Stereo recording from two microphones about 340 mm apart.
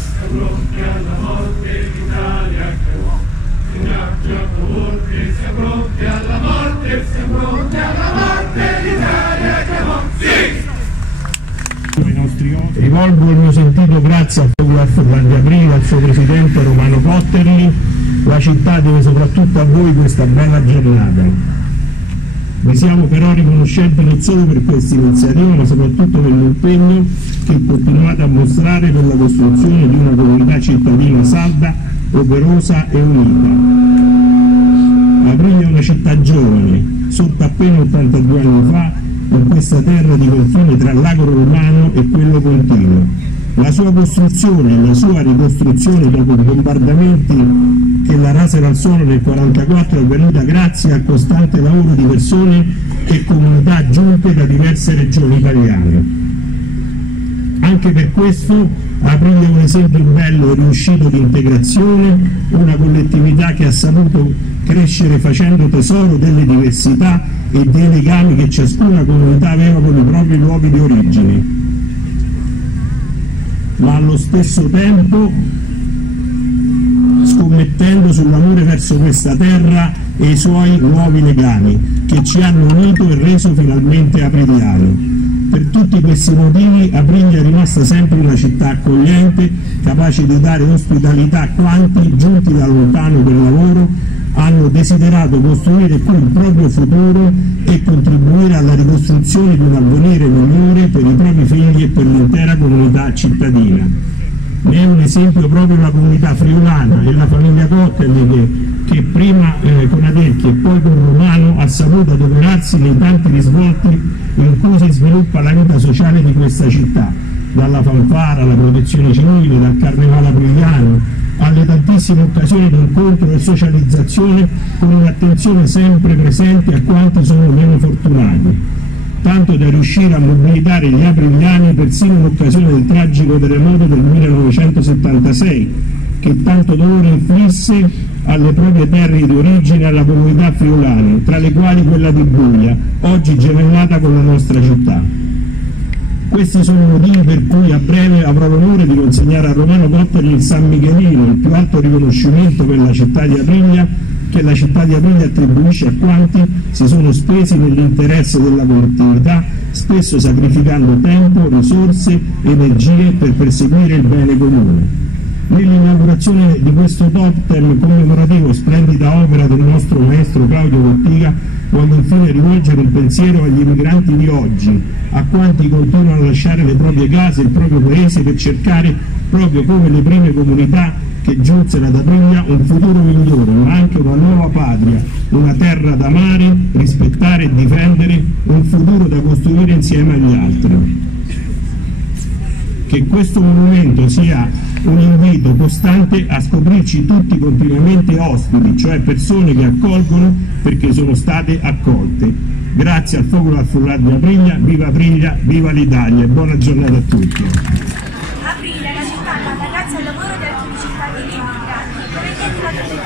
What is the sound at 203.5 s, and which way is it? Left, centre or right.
A man's voice, left.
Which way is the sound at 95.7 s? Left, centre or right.
Left.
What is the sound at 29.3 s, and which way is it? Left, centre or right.
Speech, left.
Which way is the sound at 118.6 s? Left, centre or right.
Left.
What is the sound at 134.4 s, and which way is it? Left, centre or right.
Speech, left.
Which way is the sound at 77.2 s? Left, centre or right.
Left.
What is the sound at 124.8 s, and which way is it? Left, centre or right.
A man's voice, left.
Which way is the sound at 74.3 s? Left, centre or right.
Left.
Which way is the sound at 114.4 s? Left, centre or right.
Left.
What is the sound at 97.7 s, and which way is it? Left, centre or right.
Speech, left.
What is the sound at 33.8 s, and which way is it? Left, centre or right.
Foghorn, left.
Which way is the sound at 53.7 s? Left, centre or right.
Left.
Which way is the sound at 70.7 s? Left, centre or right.
Left.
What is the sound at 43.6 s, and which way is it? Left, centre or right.
Speech, left.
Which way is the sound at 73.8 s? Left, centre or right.
Left.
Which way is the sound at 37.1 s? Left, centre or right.
Left.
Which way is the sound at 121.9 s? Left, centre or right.
Left.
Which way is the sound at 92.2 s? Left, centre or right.
Left.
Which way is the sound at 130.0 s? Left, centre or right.
Left.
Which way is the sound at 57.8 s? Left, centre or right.
Left.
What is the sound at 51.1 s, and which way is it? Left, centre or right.
A man's voice, left.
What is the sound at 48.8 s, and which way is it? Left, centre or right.
A man's voice, left.